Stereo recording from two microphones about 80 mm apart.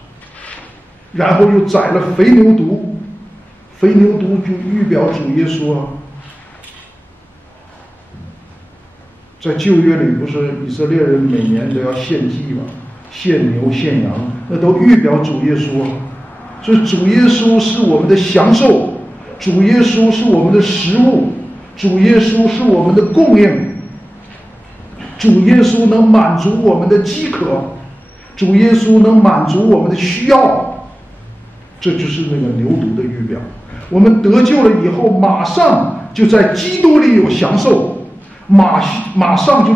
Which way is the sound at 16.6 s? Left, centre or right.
Centre.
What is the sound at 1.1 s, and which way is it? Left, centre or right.
A man's voice, centre.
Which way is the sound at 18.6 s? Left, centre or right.
Centre.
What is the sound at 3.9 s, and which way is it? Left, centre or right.
A man's voice, centre.